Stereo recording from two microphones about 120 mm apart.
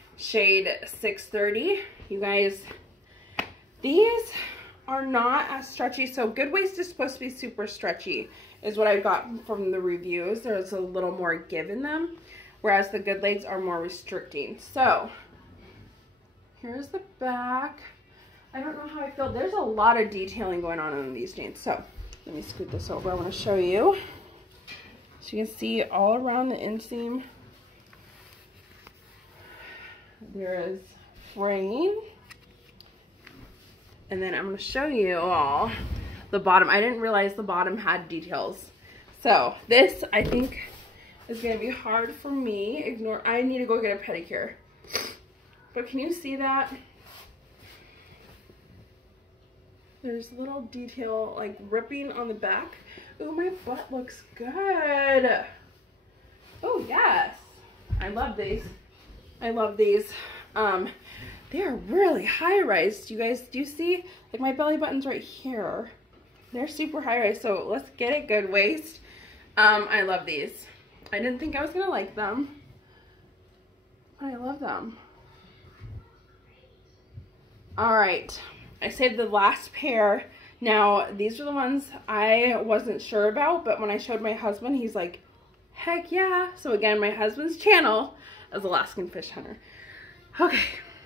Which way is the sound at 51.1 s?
90° right.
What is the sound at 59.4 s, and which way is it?
Speech, 15° right (ahead or behind).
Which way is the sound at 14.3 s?
30° right (ahead or behind).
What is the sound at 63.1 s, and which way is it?
Speech, 5° right (ahead or behind).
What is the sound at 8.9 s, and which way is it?
Speech, 10° right (ahead or behind).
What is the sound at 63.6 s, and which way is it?
Speech, 25° right (ahead or behind).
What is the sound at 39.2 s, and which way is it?
Speech, 35° right (ahead or behind).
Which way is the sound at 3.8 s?
30° right (ahead or behind).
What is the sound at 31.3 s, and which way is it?
Speech, 65° right (ahead or behind).